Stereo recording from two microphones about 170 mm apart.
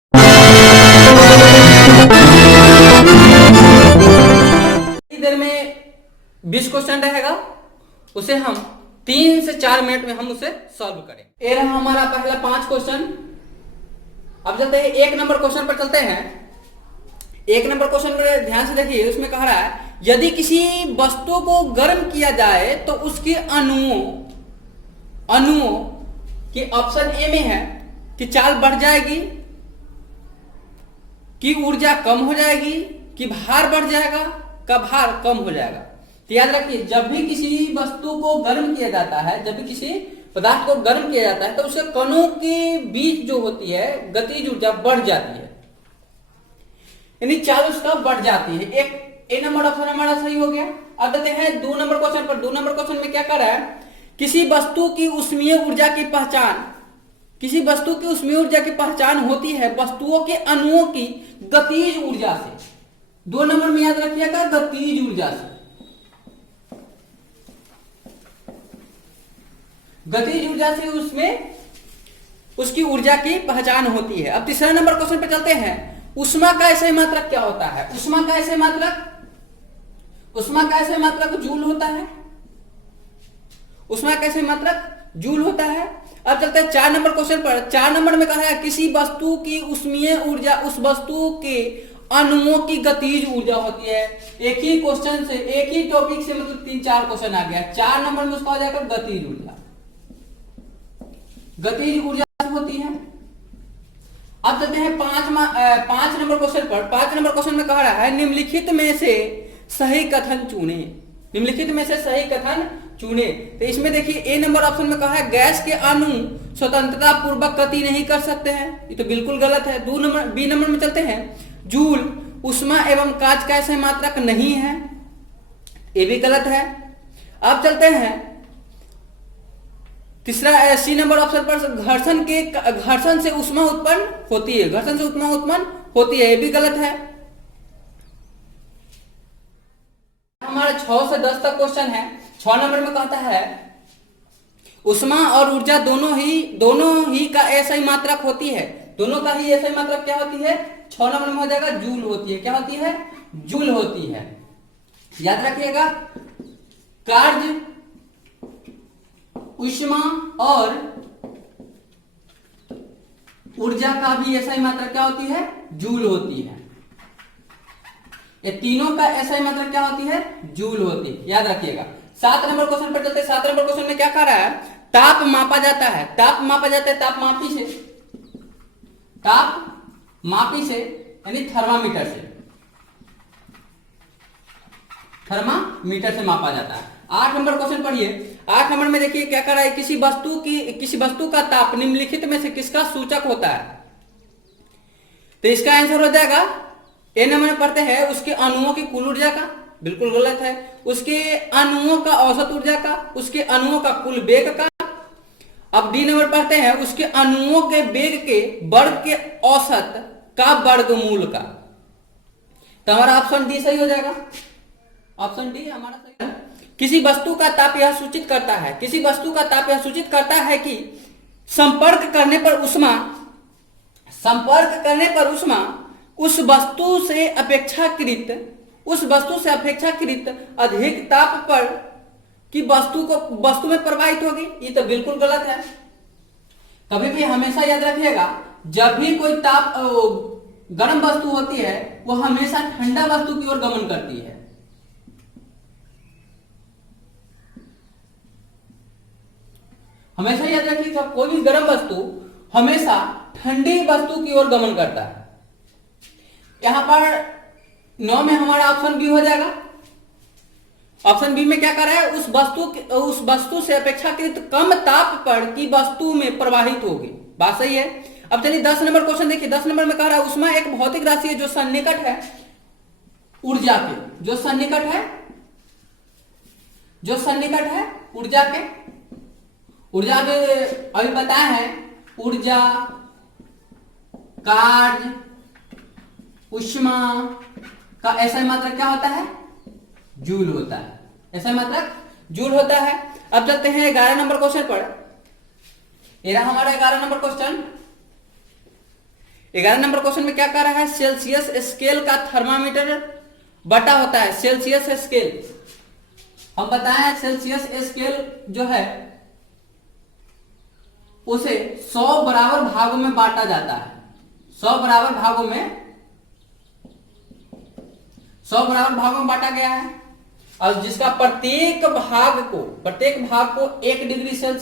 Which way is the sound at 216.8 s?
45° right (ahead or behind).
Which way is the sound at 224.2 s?
40° right (ahead or behind).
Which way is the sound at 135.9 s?
55° right (ahead or behind).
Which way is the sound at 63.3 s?
30° right (ahead or behind).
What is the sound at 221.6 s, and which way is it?
A woman's voice, 45° right (ahead or behind).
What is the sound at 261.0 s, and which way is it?
A woman's voice, 45° right (ahead or behind).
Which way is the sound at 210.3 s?
55° right (ahead or behind).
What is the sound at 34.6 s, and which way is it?
Speech, 50° right (ahead or behind).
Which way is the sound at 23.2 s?
50° right (ahead or behind).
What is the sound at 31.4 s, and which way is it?
Speech, 50° right (ahead or behind).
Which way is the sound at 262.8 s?
50° right (ahead or behind).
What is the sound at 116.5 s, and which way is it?
Speech, 55° right (ahead or behind).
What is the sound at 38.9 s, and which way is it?
Speech, 25° right (ahead or behind).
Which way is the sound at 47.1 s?
40° right (ahead or behind).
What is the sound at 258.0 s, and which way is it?
A man's voice, 35° right (ahead or behind).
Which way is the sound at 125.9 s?
50° right (ahead or behind).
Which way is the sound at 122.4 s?
50° right (ahead or behind).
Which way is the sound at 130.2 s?
55° right (ahead or behind).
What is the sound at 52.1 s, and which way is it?
A woman's voice, 35° right (ahead or behind).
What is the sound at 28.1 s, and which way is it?
Speech, 45° right (ahead or behind).